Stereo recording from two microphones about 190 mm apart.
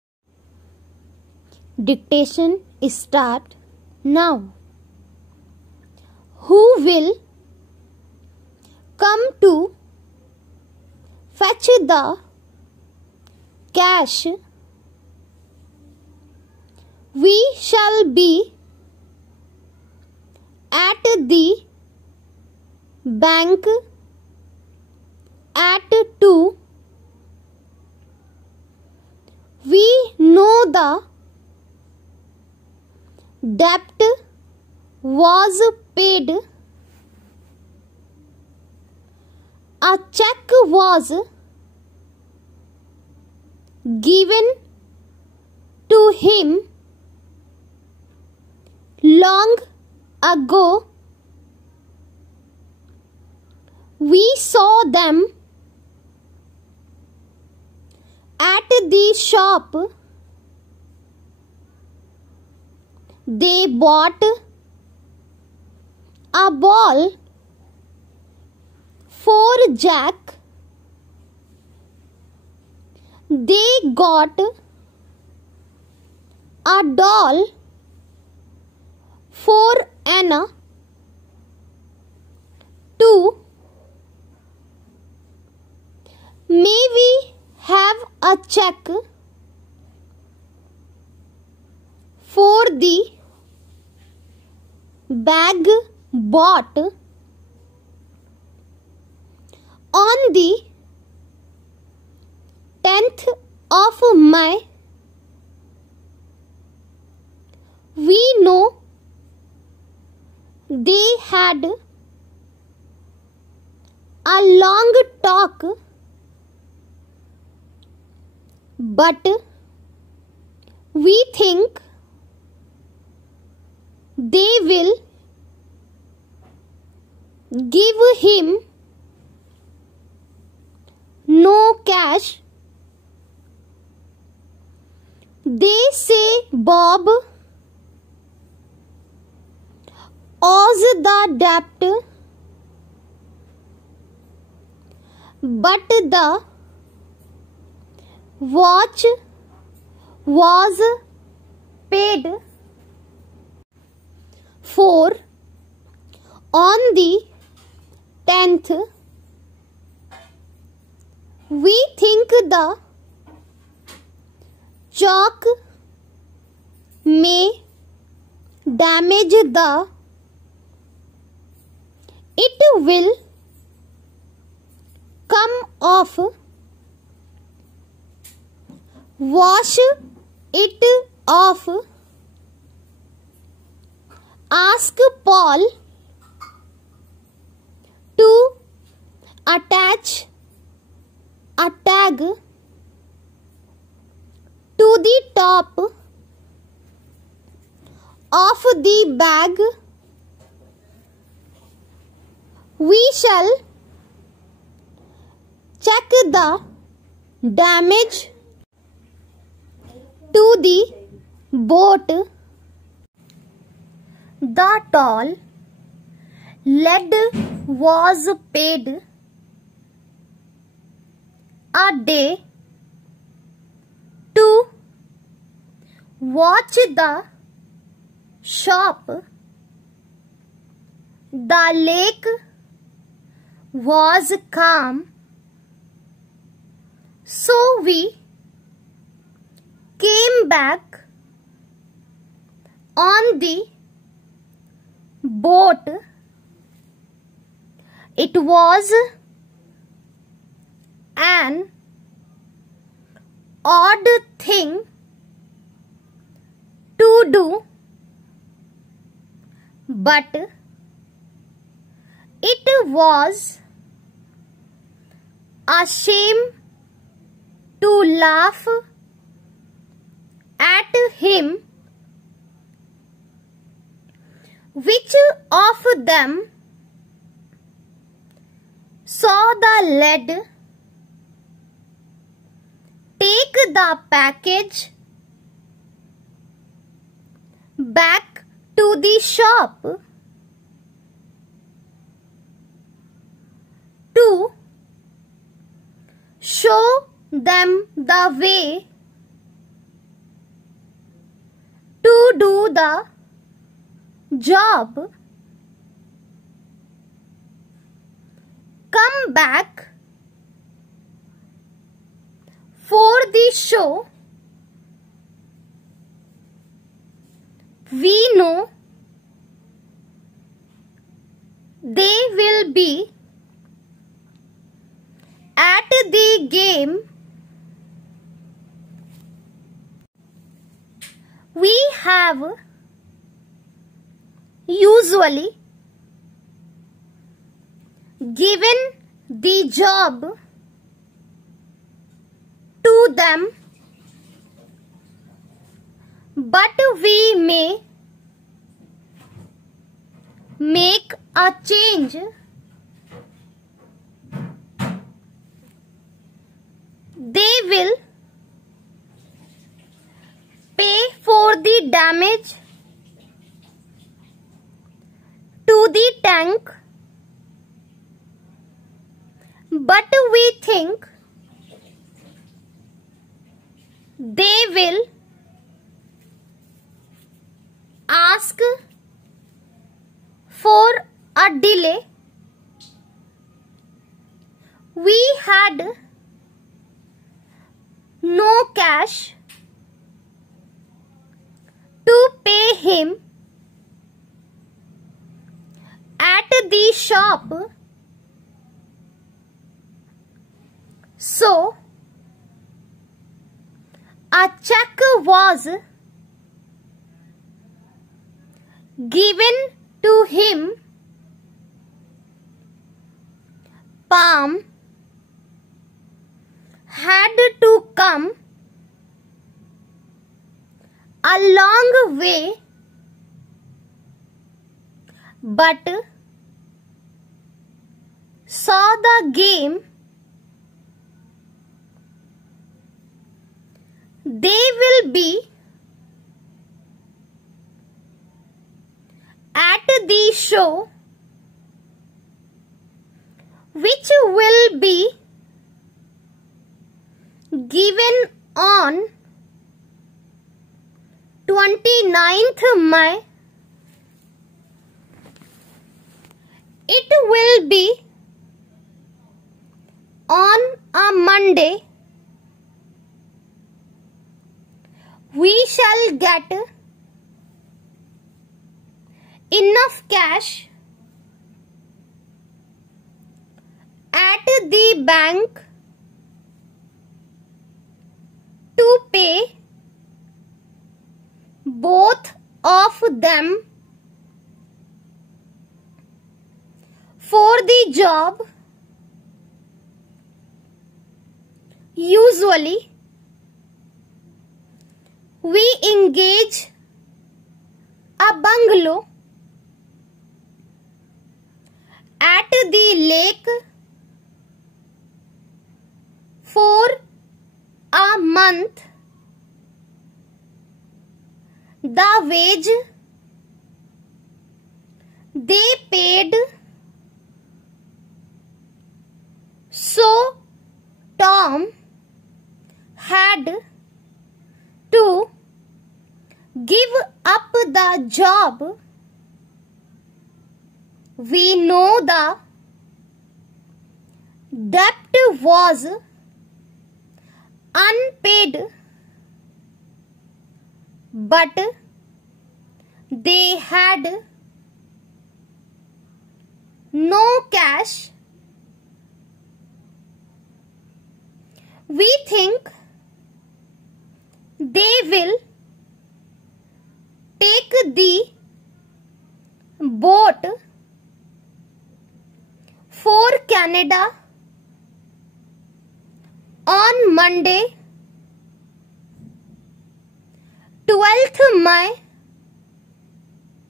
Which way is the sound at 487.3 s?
5° right (ahead or behind).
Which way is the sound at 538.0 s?
10° right (ahead or behind).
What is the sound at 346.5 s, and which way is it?
A woman's voice, 15° right (ahead or behind).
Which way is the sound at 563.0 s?
10° right (ahead or behind).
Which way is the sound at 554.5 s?
10° right (ahead or behind).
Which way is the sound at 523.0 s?
15° right (ahead or behind).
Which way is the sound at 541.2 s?
10° right (ahead or behind).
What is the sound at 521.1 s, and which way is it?
A child's voice, 15° right (ahead or behind).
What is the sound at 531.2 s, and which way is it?
A child's voice, 15° right (ahead or behind).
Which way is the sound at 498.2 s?
15° right (ahead or behind).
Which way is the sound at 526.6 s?
10° right (ahead or behind).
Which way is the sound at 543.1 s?
10° right (ahead or behind).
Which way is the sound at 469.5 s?
10° right (ahead or behind).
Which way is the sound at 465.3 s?
10° right (ahead or behind).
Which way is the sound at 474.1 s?
15° right (ahead or behind).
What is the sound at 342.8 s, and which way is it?
A woman's voice, 15° right (ahead or behind).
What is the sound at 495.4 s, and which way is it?
A child's voice, 10° right (ahead or behind).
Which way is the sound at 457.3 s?
5° right (ahead or behind).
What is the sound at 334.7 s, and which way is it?
A woman's voice, 5° right (ahead or behind).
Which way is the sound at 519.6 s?
5° right (ahead or behind).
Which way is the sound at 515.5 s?
15° right (ahead or behind).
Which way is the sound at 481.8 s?
15° right (ahead or behind).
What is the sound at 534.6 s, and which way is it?
A child's voice, 15° right (ahead or behind).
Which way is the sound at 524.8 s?
10° right (ahead or behind).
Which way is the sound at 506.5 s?
15° right (ahead or behind).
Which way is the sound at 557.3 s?
15° right (ahead or behind).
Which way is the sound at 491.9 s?
10° right (ahead or behind).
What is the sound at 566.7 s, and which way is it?
A child's voice, 15° right (ahead or behind).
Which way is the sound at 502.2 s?
10° right (ahead or behind).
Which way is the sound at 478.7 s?
15° right (ahead or behind).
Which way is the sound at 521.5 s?
5° right (ahead or behind).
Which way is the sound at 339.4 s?
15° right (ahead or behind).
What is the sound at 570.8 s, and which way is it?
A child's voice, 5° right (ahead or behind).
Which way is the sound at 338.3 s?
10° right (ahead or behind).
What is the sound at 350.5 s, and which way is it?
A woman's voice, centre (ahead or behind).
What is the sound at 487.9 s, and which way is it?
A woman's voice, 10° right (ahead or behind).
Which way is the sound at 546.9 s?
10° right (ahead or behind).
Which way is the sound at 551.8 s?
15° right (ahead or behind).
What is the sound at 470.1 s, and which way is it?
A child's voice, 25° right (ahead or behind).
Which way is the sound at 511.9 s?
10° right (ahead or behind).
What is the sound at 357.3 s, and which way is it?
A woman's voice, 5° right (ahead or behind).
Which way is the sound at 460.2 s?
20° right (ahead or behind).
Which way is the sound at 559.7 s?
5° right (ahead or behind).